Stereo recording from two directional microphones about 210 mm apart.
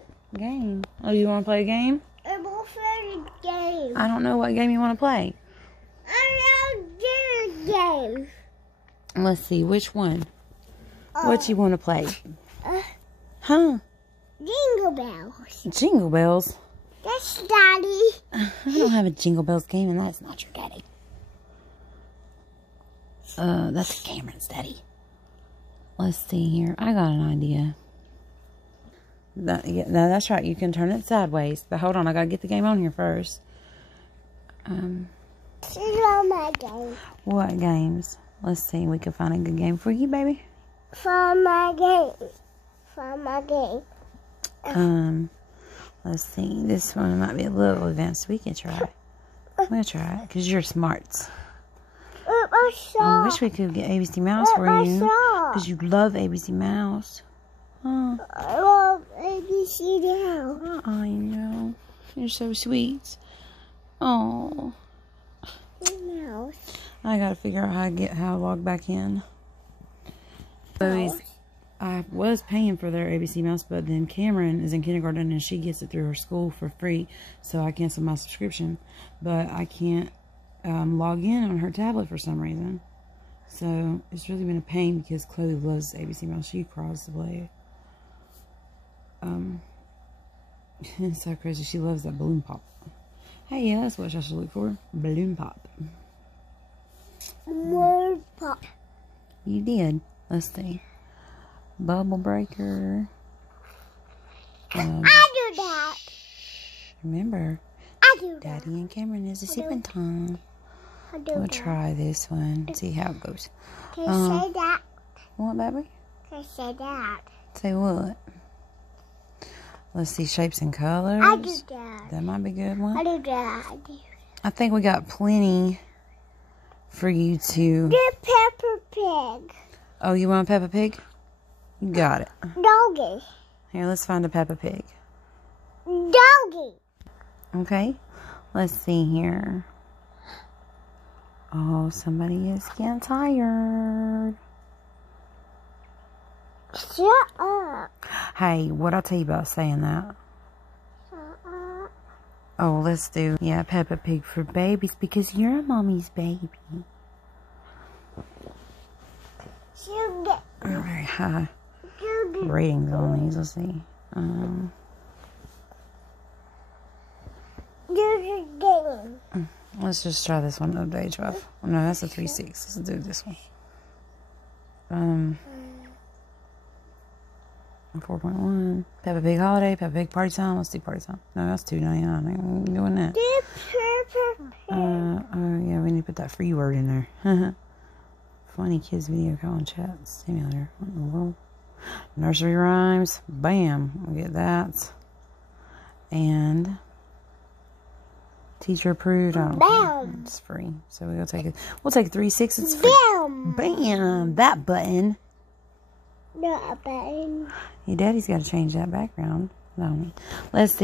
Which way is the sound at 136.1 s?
5° left (ahead or behind).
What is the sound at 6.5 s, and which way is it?
Child singing, 25° right (ahead or behind).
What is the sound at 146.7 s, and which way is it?
A child's voice, centre (ahead or behind).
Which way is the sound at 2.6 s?
25° right (ahead or behind).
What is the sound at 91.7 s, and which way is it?
Speech, 20° right (ahead or behind).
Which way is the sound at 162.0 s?
5° right (ahead or behind).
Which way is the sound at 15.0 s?
5° left (ahead or behind).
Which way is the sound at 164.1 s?
10° right (ahead or behind).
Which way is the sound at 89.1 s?
10° right (ahead or behind).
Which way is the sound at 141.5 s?
10° right (ahead or behind).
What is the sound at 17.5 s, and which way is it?
Speech, 15° left (ahead or behind).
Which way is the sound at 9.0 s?
15° left (ahead or behind).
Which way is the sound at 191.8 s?
10° right (ahead or behind).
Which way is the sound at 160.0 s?
30° right (ahead or behind).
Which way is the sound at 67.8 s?
10° right (ahead or behind).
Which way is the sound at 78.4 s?
5° right (ahead or behind).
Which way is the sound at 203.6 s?
5° right (ahead or behind).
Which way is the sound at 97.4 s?
Centre (ahead or behind).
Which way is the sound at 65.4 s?
25° right (ahead or behind).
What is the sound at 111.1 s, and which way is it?
A woman's voice, 5° right (ahead or behind).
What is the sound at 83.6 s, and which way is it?
Speech, 10° right (ahead or behind).